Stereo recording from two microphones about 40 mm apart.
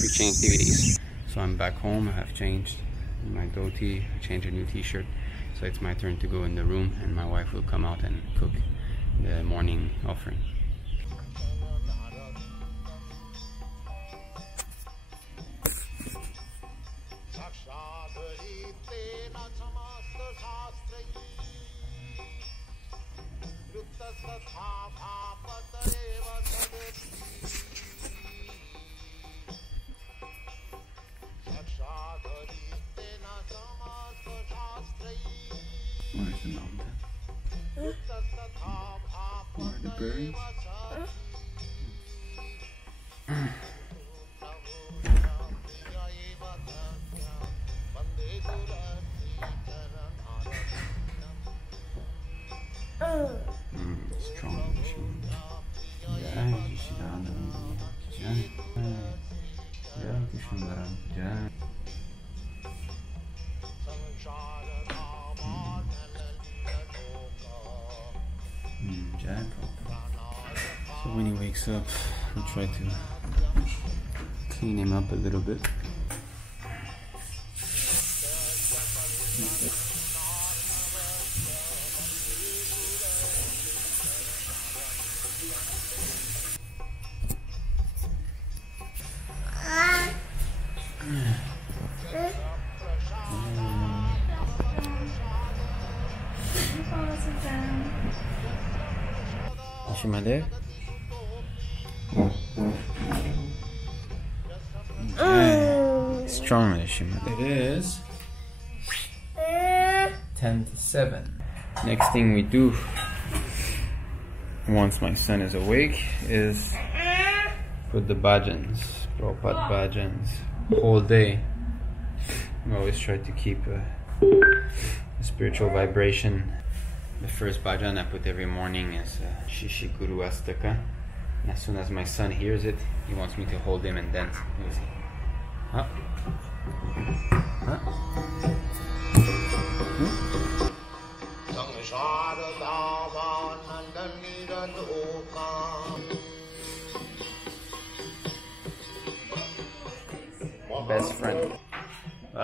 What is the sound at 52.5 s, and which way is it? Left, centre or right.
Music, centre.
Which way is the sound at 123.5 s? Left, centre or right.
Left.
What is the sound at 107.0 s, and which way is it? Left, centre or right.
Speech, centre.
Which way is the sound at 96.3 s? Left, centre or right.
Left.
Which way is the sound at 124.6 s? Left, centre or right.
Left.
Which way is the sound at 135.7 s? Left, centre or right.
Left.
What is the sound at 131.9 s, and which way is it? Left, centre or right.
Speech, left.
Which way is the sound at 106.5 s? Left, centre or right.
Left.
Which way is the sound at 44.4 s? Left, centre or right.
Left.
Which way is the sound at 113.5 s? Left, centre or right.
Left.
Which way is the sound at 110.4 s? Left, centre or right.
Left.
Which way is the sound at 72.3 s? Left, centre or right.
Centre.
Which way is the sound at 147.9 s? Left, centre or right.
Left.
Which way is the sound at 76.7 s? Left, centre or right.
Centre.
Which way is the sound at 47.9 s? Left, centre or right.
Centre.